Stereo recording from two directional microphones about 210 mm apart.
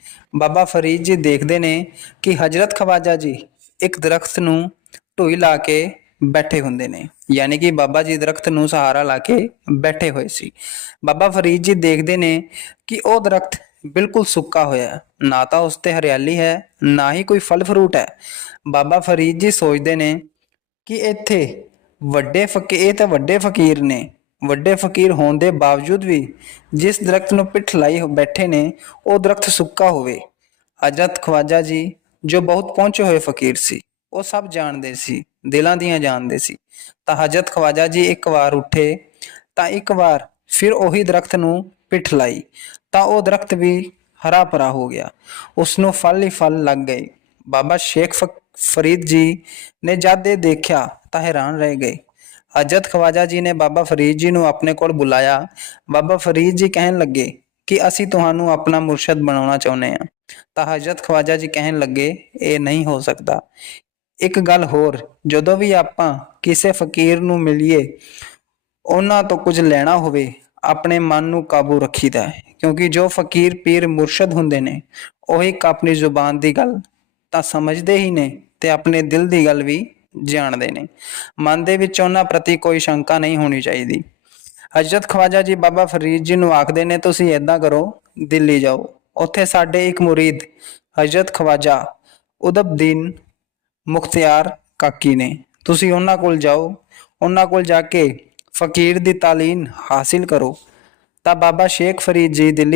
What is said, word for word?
ਬਾਬਾ ਫਰੀਦ ਜੀ ਦੇਖਦੇ ਨੇ ਕਿ ਹਜ਼ਰਤ ਖਵਾਜਾ ਜੀ ਇੱਕ ਦਰਖਤ ਨੂੰ ਢੂਈ ਲਾ ਕੇ ਬੈਠੇ ਹੁੰਦੇ ਨੇ, ਯਾਨੀ ਕਿ ਬਾਬਾ ਜੀ ਦਰਖਤ ਨੂੰ ਸਹਾਰਾ ਲਾ ਕੇ ਬੈਠੇ ਹੋਏ ਸੀ। ਬਾਬਾ ਫਰੀਦ ਜੀ ਦੇਖਦੇ ਨੇ ਕਿ ਉਹ ਦਰਖਤ ਬਿਲਕੁਲ ਸੁੱਕਾ ਹੋਇਆ, ਨਾ ਤਾਂ ਉਸ ਤੇ ਹਰਿਆਲੀ ਹੈ ਨਾ ਹੀ ਕੋਈ ਫਲ ਫਰੂਟ ਹੈ। ਬਾਬਾ ਫਰੀਦ ਜੀ ਸੋਚਦੇ ਨੇ ਕਿ ਇੱਥੇ ਵੱਡੇ ਫਕੀਰ ਇਹ ਤਾਂ ਵੱਡੇ ਫਕੀਰ ਨੇ, ਵੱਡੇ ਫਕੀਰ ਹੋਣ ਦੇ ਬਾਵਜੂਦ ਵੀ ਜਿਸ ਦਰਖਤ ਨੂੰ ਪਿੱਠ ਲਾਈ ਬੈਠੇ ਨੇ ਉਹ ਦਰਖਤ ਸੁੱਕਾ ਹੋਵੇ। ਹਜ਼ਰਤ ਖਵਾਜਾ ਜੀ ਜੋ ਬਹੁਤ ਪਹੁੰਚੇ ਹੋਏ ਫਕੀਰ ਸੀ, ਉਹ ਸਭ ਜਾਣਦੇ ਸੀ, ਦਿਲਾਂ ਦੀਆਂ ਜਾਣਦੇ ਸੀ। ਤਾਂ ਹਜ਼ਰਤ ਖਵਾਜਾ ਜੀ ਇੱਕ ਵਾਰ ਉੱਠੇ ਤਾਂ ਇੱਕ ਵਾਰ ਫਿਰ ਉਹੀ ਦਰਖਤ ਨੂੰ ਪਿੱਠ ਲਾਈ ਤਾਂ ਉਹ ਦਰਖਤ ਵੀ ਹਰਾ ਭਰਾ ਹੋ ਗਿਆ, ਉਸ ਨੂੰ ਫਲ ਹੀ ਫਲ ਲੱਗ ਗਏ। ਬਾਬਾ ਸ਼ੇਖ ਫਰੀਦ ਜੀ ਨੇ ਜਦ ਇਹ ਦੇਖਿਆ ਤਾਂ ਹੈਰਾਨ ਰਹਿ ਗਏ। ਹਜ਼ਰਤ ਖਵਾਜਾ ਜੀ ਨੇ ਬਾਬਾ ਫਰੀਦ ਜੀ ਨੂੰ ਆਪਣੇ ਕੋਲ ਬੁਲਾਇਆ। ਬਾਬਾ ਫਰੀਦ ਜੀ ਕਹਿਣ ਲੱਗੇ ਕਿ ਅਸੀਂ ਤੁਹਾਨੂੰ ਆਪਣਾ ਮੁਰਸ਼ਦ ਬਣਾਉਣਾ ਚਾਹੁੰਦੇ ਹਾਂ। ਤਾਂ ਹਜ਼ਰਤ ਖਵਾਜਾ ਜੀ ਕਹਿਣ ਲੱਗੇ ਇਹ ਨਹੀਂ ਹੋ ਸਕਦਾ। ਇੱਕ ਗੱਲ ਹੋਰ, ਜਦੋਂ ਵੀ ਆਪਾਂ ਕਿਸੇ ਫਕੀਰ ਨੂੰ ਮਿਲੀਏ ਉਹਨਾਂ ਤੋਂ ਕੁਝ ਲੈਣਾ ਹੋਵੇ ਆਪਣੇ ਮਨ ਨੂੰ ਕਾਬੂ ਰੱਖੀਦਾ, ਕਿਉਂਕਿ ਜੋ ਫਕੀਰ ਪੀਰ ਮੁਰਸ਼ਦ ਹੁੰਦੇ ਨੇ ਉਹ ਇੱਕ ਆਪਣੀ ਜ਼ੁਬਾਨ ਦੀ ਗੱਲ ਤਾਂ ਸਮਝਦੇ ਹੀ ਨੇ ਤੇ ਆਪਣੇ ਦਿਲ ਦੀ ਗੱਲ ਵੀ ਜਾਣਦੇ ਨੇ। ਮਨ ਦੇ ਵਿੱਚ ਉਹਨਾਂ ਪ੍ਰਤੀ ਕੋਈ ਸ਼ੰਕਾ ਨਹੀਂ ਹੋਣੀ ਚਾਹੀਦੀ। ਹਜ਼ਰਤ ਖਵਾਜਾ ਜੀ ਬਾਬਾ ਫਰੀਦ ਜੀ ਨੂੰ ਆਖਦੇ ਨੇ ਤੁਸੀਂ ਏਦਾਂ ਕਰੋ, ਦਿੱਲੀ ਜਾਓ, ਉੱਥੇ ਸਾਡੇ ਇੱਕ ਮੁਰੀਦ ਹਜ਼ਰਤ ਖਵਾਜਾ ਉਦਬਦੀਨ ਮੁਖਤਿਆਰ ਕਾਕੀ ਨੇ, ਤੁਸੀਂ ਉਹਨਾਂ ਕੋਲ ਜਾਓ, ਉਹਨਾਂ ਕੋਲ ਜਾ ਕੇ ਫਕੀਰ ਦੀ ਤਾਲੀਮ ਹਾਸਿਲ ਕਰੋ। ਤਾਂ ਬਾਬਾ ਸ਼ੇਖ ਫਰੀਦ ਜੀ ਦਿੱਲੀ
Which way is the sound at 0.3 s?
40° left (ahead or behind).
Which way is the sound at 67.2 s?
30° left (ahead or behind).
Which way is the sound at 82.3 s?
45° left (ahead or behind).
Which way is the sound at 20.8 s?
45° left (ahead or behind).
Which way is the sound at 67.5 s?
45° left (ahead or behind).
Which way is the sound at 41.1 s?
35° left (ahead or behind).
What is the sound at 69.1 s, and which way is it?
Speech, 45° left (ahead or behind).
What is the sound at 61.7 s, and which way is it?
Speech, 40° left (ahead or behind).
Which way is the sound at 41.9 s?
45° left (ahead or behind).